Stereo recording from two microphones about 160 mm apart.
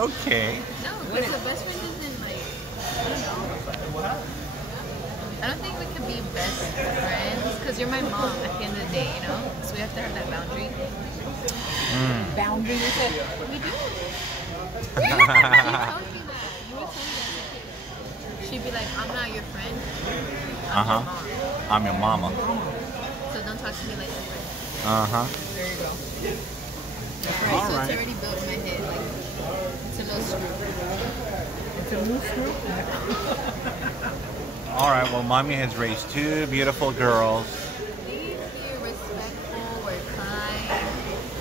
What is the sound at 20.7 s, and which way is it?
Speech, centre (ahead or behind).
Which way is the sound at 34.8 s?
5° right (ahead or behind).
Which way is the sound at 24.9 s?
10° right (ahead or behind).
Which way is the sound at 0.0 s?
15° right (ahead or behind).